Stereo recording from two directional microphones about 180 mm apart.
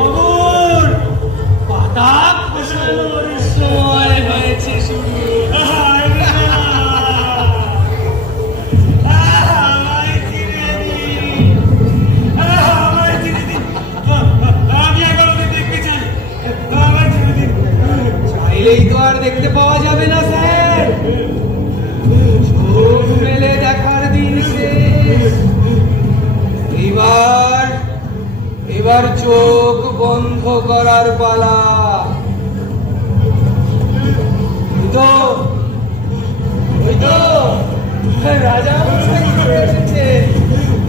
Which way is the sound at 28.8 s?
55° right (ahead or behind).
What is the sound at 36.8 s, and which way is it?
Vehicle, 55° right (ahead or behind).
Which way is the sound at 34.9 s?
55° right (ahead or behind).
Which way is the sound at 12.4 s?
55° right (ahead or behind).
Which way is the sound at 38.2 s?
55° right (ahead or behind).